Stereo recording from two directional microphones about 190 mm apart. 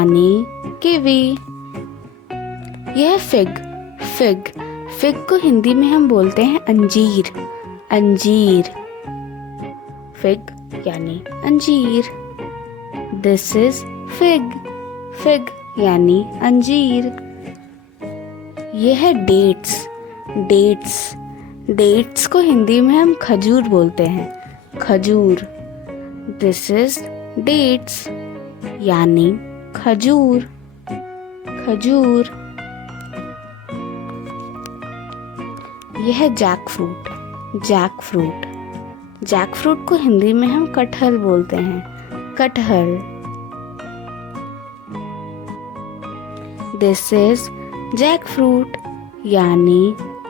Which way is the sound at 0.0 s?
45° left (ahead or behind).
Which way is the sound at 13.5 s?
45° left (ahead or behind).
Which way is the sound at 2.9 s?
50° left (ahead or behind).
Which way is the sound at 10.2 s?
45° left (ahead or behind).